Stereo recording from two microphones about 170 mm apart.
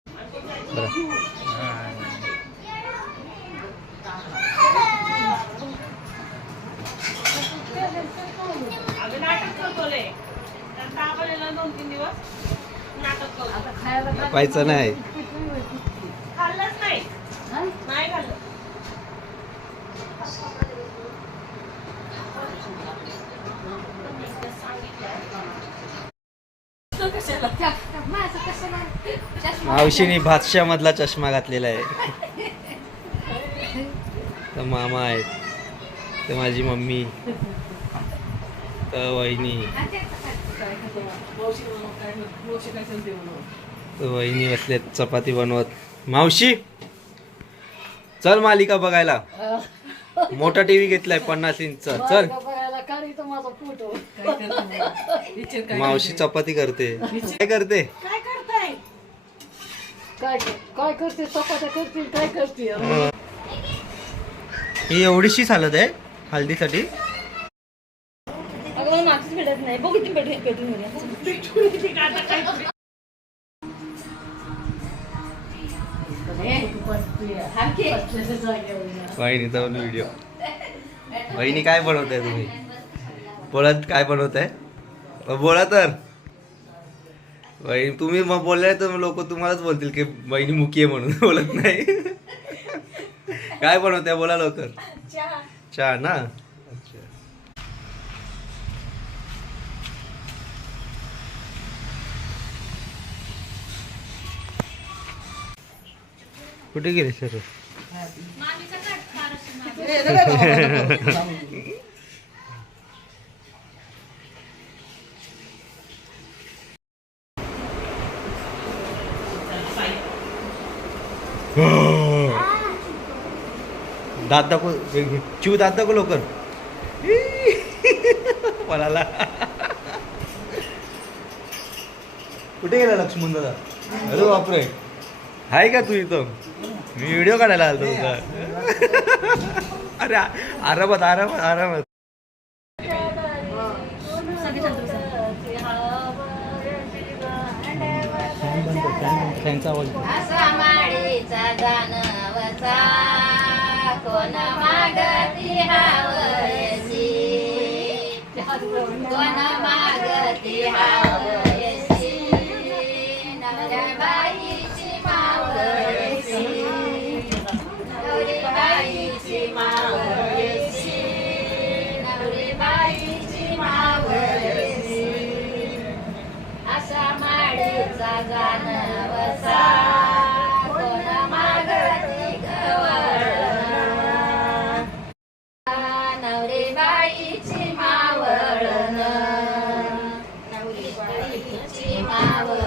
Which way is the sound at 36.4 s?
Centre (ahead or behind).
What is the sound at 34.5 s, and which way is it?
Speech, centre (ahead or behind).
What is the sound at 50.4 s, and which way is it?
A man's voice, centre (ahead or behind).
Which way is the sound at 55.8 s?
Centre (ahead or behind).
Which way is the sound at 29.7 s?
Centre (ahead or behind).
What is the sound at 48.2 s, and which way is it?
A man's voice, centre (ahead or behind).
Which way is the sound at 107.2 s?
10° right (ahead or behind).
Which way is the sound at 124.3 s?
5° right (ahead or behind).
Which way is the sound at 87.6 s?
Centre (ahead or behind).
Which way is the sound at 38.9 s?
5° left (ahead or behind).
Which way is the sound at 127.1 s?
5° left (ahead or behind).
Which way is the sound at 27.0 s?
20° right (ahead or behind).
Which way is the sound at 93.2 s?
Centre (ahead or behind).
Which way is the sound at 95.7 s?
Centre (ahead or behind).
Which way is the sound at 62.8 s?
Centre (ahead or behind).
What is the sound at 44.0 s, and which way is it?
A man's voice, centre (ahead or behind).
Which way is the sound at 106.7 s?
15° right (ahead or behind).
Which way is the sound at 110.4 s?
15° right (ahead or behind).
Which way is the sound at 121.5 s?
Centre (ahead or behind).